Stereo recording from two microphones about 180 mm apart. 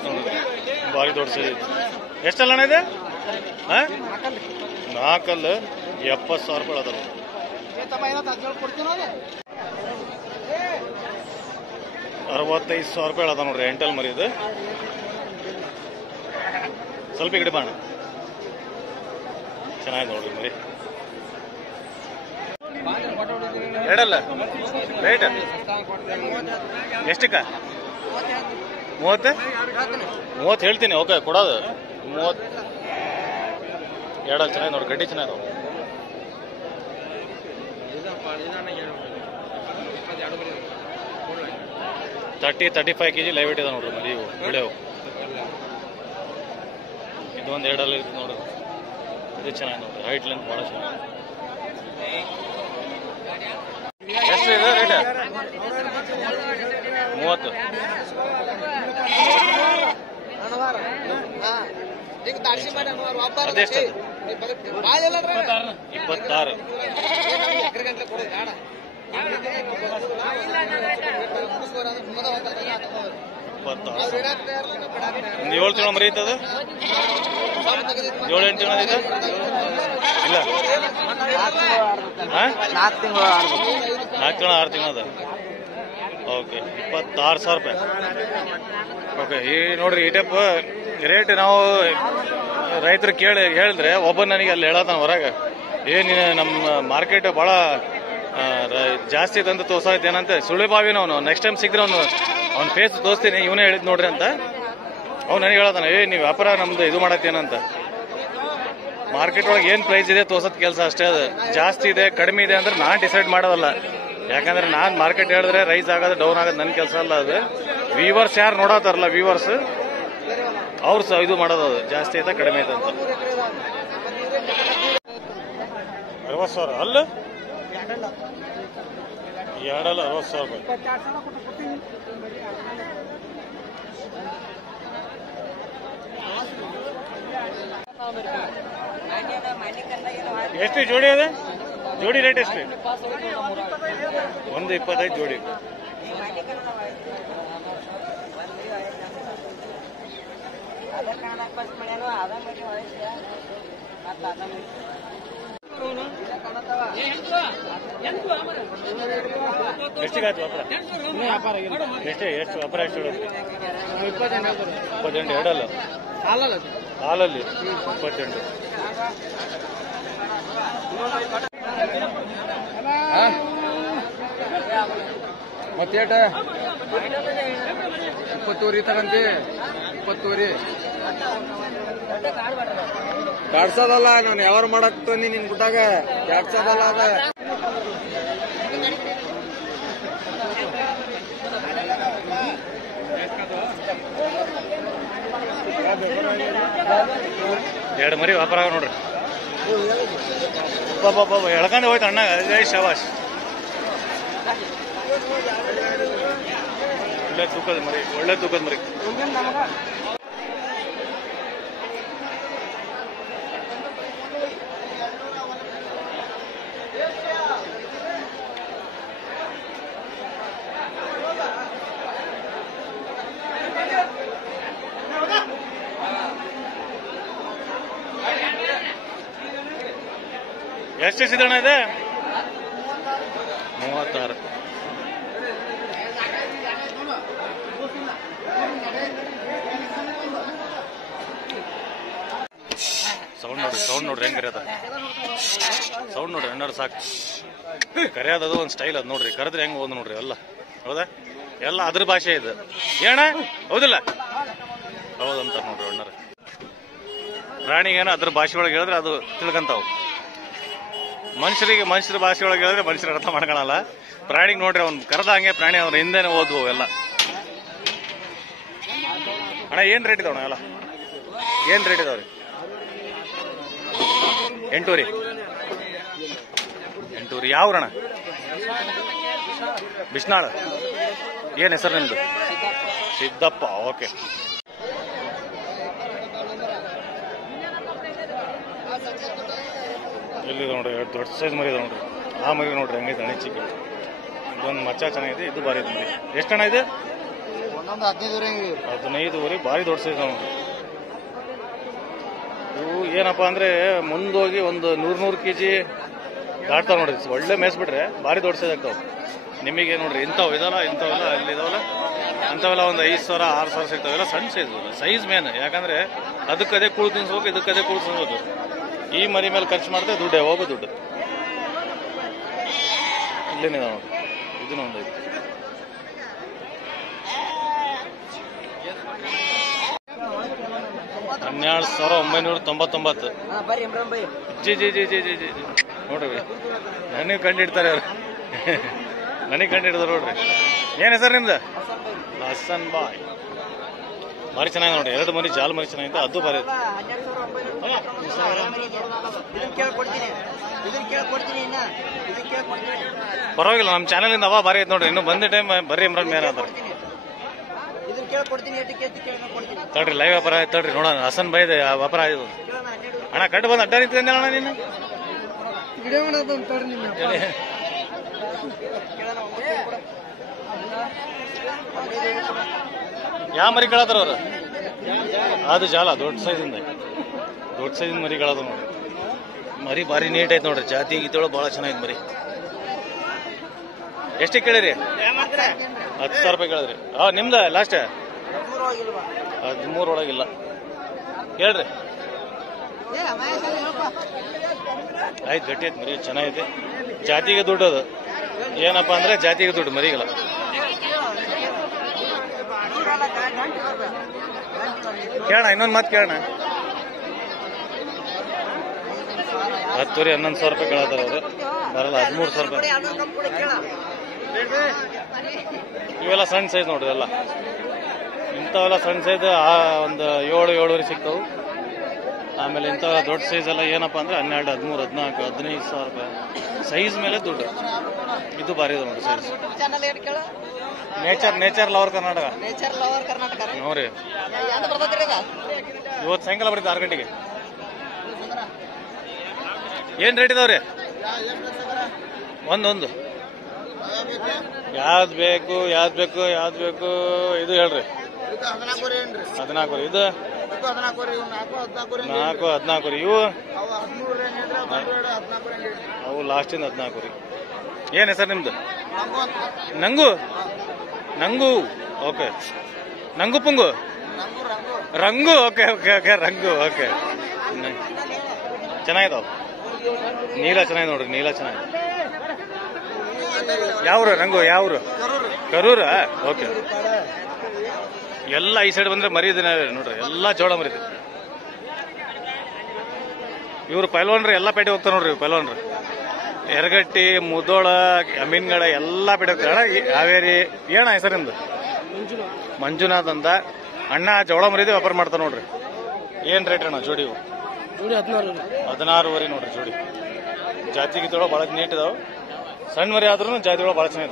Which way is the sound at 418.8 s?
Centre (ahead or behind).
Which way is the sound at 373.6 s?
Centre (ahead or behind).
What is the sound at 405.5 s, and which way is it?
Speech, 15° right (ahead or behind).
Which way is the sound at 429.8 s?
50° right (ahead or behind).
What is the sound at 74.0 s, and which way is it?
A man's voice, 70° right (ahead or behind).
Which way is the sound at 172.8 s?
50° left (ahead or behind).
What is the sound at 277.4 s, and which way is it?
A man's voice, 15° right (ahead or behind).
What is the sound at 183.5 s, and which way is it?
A man's voice, 45° right (ahead or behind).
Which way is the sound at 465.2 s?
10° right (ahead or behind).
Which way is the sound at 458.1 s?
10° right (ahead or behind).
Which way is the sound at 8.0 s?
50° right (ahead or behind).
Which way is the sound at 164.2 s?
55° right (ahead or behind).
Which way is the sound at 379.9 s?
Centre (ahead or behind).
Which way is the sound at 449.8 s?
Centre (ahead or behind).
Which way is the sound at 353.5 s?
5° right (ahead or behind).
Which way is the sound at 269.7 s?
10° right (ahead or behind).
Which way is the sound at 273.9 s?
25° left (ahead or behind).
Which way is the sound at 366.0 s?
60° right (ahead or behind).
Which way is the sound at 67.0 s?
30° right (ahead or behind).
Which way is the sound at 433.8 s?
5° right (ahead or behind).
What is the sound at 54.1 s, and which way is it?
Speech, 60° right (ahead or behind).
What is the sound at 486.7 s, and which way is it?
A man's voice, 5° right (ahead or behind).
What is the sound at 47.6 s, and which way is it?
A man's voice, centre (ahead or behind).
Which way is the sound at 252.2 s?
5° right (ahead or behind).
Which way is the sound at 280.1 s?
15° right (ahead or behind).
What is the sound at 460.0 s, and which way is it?
Speech, 10° right (ahead or behind).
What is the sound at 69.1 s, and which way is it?
Chatter, 70° right (ahead or behind).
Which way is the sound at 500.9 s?
10° right (ahead or behind).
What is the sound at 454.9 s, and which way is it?
Speech, 40° right (ahead or behind).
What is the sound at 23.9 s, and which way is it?
Speech, centre (ahead or behind).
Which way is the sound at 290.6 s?
5° left (ahead or behind).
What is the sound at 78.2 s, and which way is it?
A man's voice, 5° left (ahead or behind).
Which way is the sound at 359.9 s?
5° right (ahead or behind).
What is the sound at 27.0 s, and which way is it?
A man's voice, 15° right (ahead or behind).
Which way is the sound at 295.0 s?
Centre (ahead or behind).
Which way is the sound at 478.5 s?
Centre (ahead or behind).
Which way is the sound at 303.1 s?
Centre (ahead or behind).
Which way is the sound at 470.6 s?
Centre (ahead or behind).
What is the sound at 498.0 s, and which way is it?
Speech, 45° right (ahead or behind).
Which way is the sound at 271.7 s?
10° right (ahead or behind).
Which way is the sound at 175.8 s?
60° right (ahead or behind).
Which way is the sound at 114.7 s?
Centre (ahead or behind).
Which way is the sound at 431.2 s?
20° right (ahead or behind).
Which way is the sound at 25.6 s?
45° right (ahead or behind).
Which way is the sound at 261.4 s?
Centre (ahead or behind).